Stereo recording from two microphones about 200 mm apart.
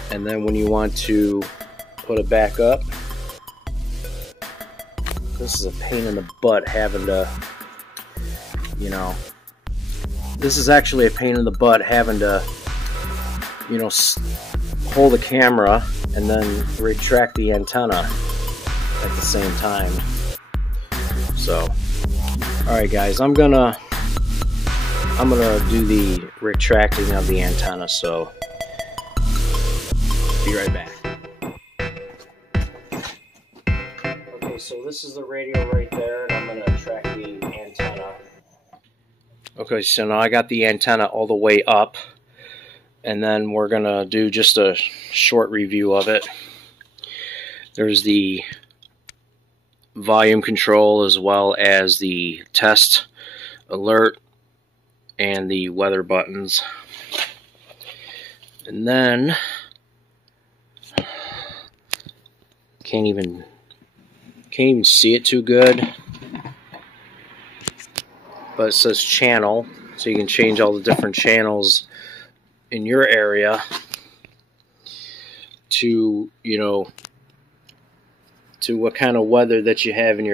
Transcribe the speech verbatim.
And then when you want to put it back up, this is a pain in the butt having to, you know, this is actually a pain in the butt having to, you know, hold the camera and then retract the antenna at the same time. So, alright guys, I'm gonna I'm gonna do the retracting of the antenna, so be right back. Okay, so this is the radio right there, and I'm gonna track the antenna. Okay, so now I got the antenna all the way up, and then we're gonna do just a short review of it. There's the volume control as well as the test alert and the weather buttons. And then can't even can't even see it too good, but it says channel, so you can change all the different channels in your area to, you know, to what kind of weather that you have in your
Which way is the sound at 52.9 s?
5° left (ahead or behind).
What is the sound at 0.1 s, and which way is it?
Speech, centre (ahead or behind).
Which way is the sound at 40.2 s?
5° left (ahead or behind).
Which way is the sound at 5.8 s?
15° left (ahead or behind).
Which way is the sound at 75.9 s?
Centre (ahead or behind).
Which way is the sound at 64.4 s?
30° left (ahead or behind).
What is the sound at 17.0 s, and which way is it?
Speech, 20° left (ahead or behind).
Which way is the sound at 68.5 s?
Centre (ahead or behind).